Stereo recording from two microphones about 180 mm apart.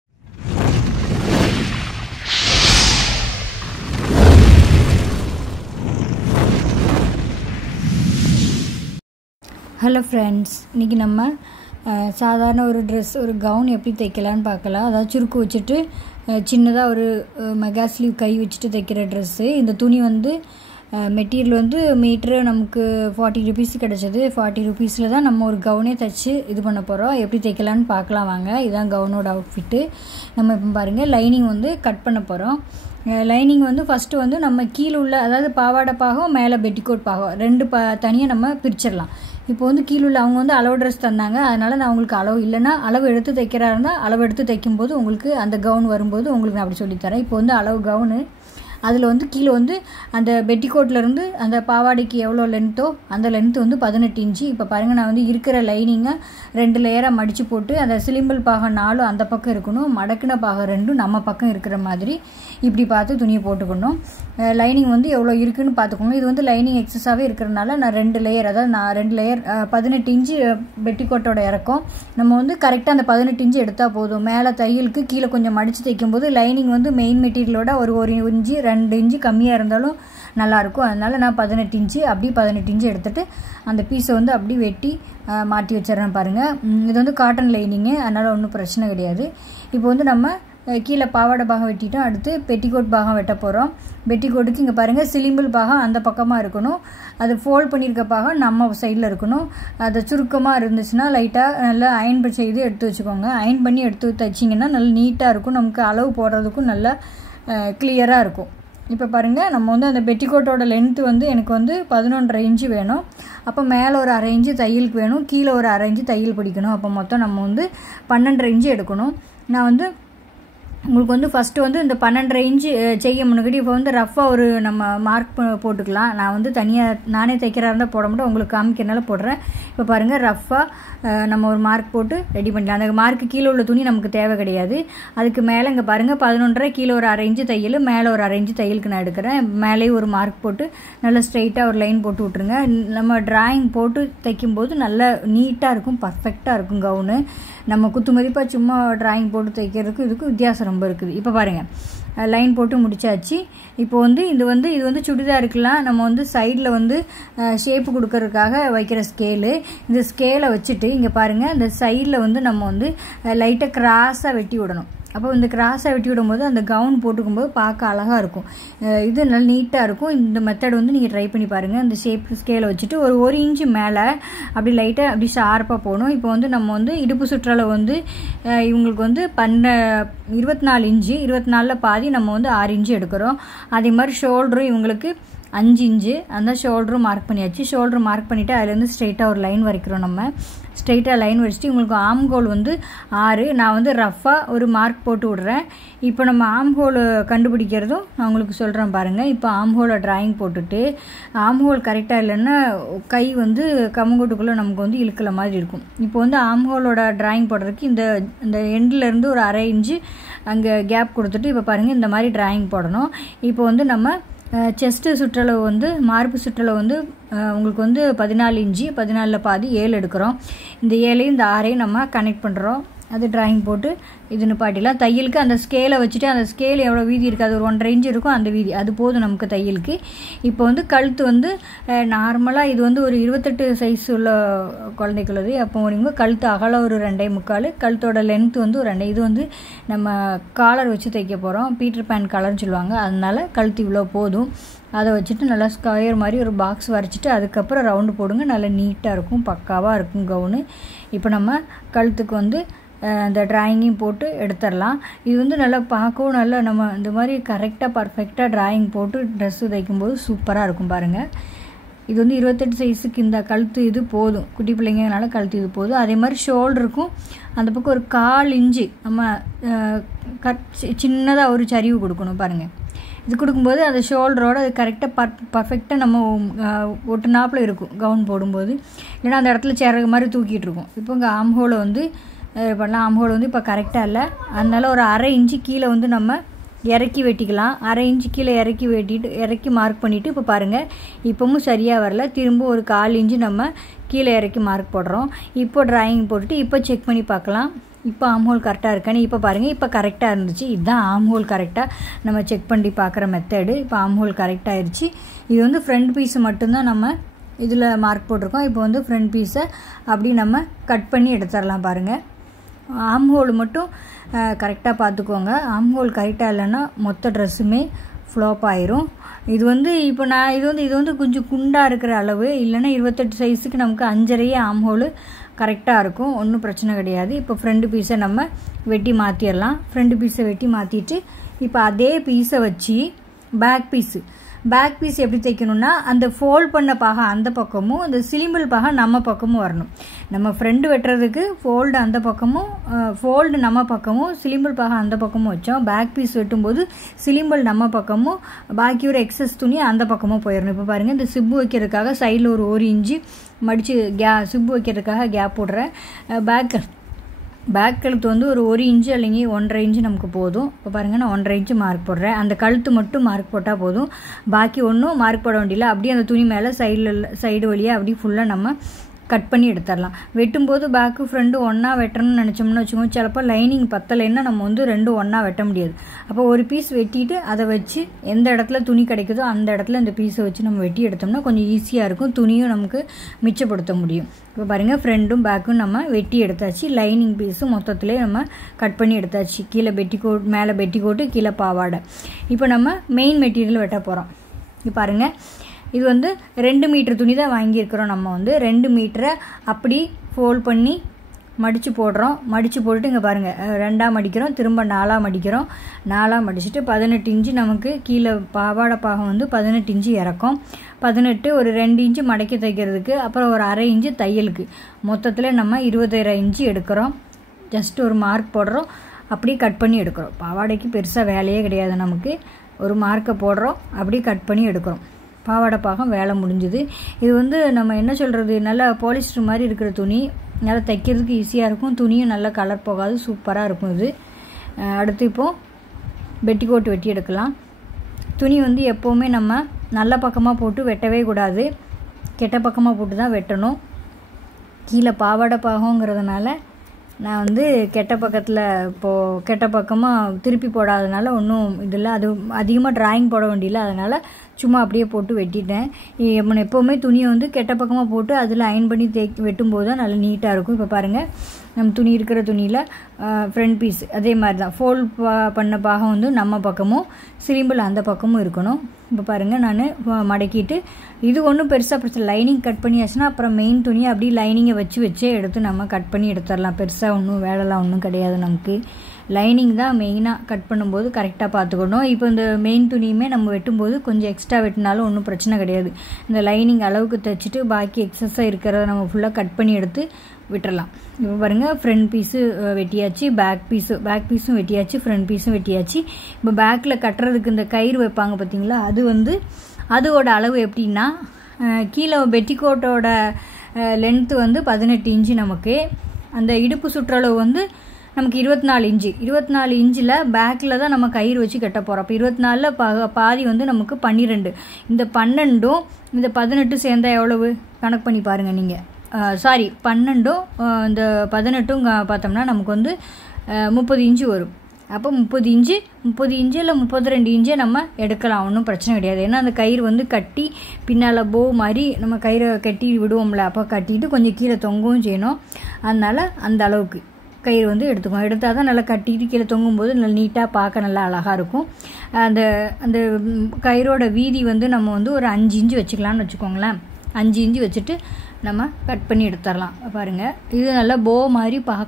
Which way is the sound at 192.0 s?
10° right (ahead or behind).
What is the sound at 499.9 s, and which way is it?
Speech, 10° right (ahead or behind).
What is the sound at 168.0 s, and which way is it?
Speech, 20° right (ahead or behind).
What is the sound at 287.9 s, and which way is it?
A woman's voice, 10° right (ahead or behind).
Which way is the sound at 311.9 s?
15° right (ahead or behind).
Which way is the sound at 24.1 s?
35° right (ahead or behind).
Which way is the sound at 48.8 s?
25° right (ahead or behind).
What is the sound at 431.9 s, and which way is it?
Speech, 5° right (ahead or behind).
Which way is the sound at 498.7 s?
25° right (ahead or behind).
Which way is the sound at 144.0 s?
10° right (ahead or behind).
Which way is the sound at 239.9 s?
10° right (ahead or behind).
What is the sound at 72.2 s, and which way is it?
A woman's voice, 20° right (ahead or behind).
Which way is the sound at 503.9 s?
15° right (ahead or behind).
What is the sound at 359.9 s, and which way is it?
A woman's voice, 5° right (ahead or behind).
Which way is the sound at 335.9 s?
15° right (ahead or behind).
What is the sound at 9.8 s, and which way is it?
A woman's voice, 45° right (ahead or behind).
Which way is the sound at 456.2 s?
10° right (ahead or behind).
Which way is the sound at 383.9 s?
5° right (ahead or behind).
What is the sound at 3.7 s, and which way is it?
Boom, centre (ahead or behind).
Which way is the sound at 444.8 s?
15° right (ahead or behind).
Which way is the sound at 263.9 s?
10° right (ahead or behind).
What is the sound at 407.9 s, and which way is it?
A woman's voice, 10° right (ahead or behind).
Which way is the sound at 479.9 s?
10° right (ahead or behind).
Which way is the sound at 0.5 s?
Centre (ahead or behind).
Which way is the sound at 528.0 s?
5° right (ahead or behind).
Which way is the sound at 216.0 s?
10° right (ahead or behind).